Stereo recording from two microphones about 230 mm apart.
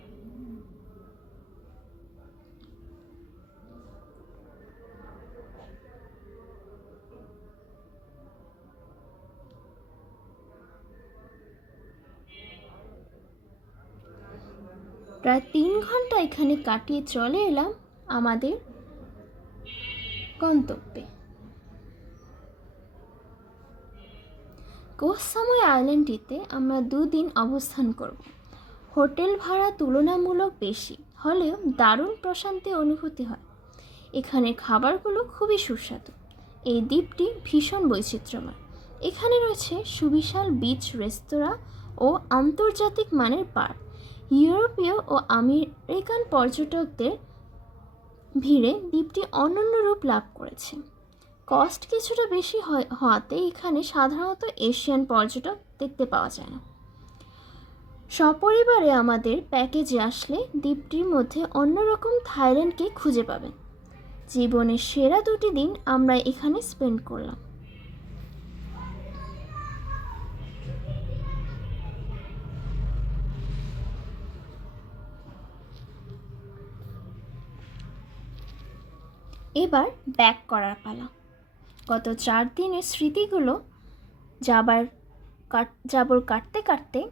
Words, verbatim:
প্রায় তিন ঘন্টা এখানে কাটিয়ে চলে এলাম আমাদের গন্তব্যে। কোহ সামুই আইল্যান্ডটিতে আমরা দুদিন অবস্থান করব। হোটেল ভাড়া তুলনামূলক বেশি হলেও দারুণ প্রশান্তি অনুভূতি হয়। এখানে খাবারগুলো খুবই সুস্বাদু। এই দ্বীপটি ভীষণ বৈচিত্র্যময়। এখানে রয়েছে সুবিশাল বিচ রেস্তোরাঁ ও আন্তর্জাতিক মানের বার। ইউরোপীয় ও আমেরিকান পর্যটকদের ভিড়ে দ্বীপটি অনন্য রূপ লাভ করেছে। কস্ট কিছুটা বেশি হওয়াতে এখানে সাধারণত এশিয়ান পর্যটক দেখতে পাওয়া যায় না। সপরিবারে আমাদের প্যাকেজে আসলে দ্বীপটির মধ্যে অন্যরকম থাইল্যান্ডকে খুঁজে পাবেন। জীবনের সেরা দুটি দিন আমরা এখানে স্পেন্ড করলাম। এবার ব্যাক করার পালা। গত চার দিনের স্মৃতিগুলো যাবার কাট যাবর কাটতে কাটতে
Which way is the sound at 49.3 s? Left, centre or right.
Left.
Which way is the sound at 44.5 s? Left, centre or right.
Left.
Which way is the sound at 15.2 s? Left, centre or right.
Left.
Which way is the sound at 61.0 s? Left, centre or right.
Centre.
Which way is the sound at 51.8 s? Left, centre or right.
Centre.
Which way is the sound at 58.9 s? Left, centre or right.
Left.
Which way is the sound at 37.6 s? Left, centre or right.
Left.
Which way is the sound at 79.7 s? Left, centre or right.
Left.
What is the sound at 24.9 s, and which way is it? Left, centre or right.
A woman's voice, centre.